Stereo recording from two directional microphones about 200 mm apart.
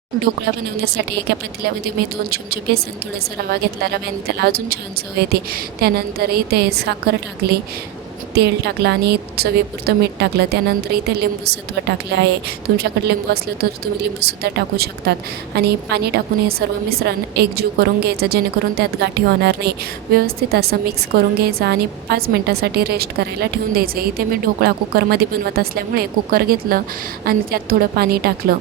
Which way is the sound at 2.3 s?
50° right (ahead or behind).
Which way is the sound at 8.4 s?
55° right (ahead or behind).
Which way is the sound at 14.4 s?
55° right (ahead or behind).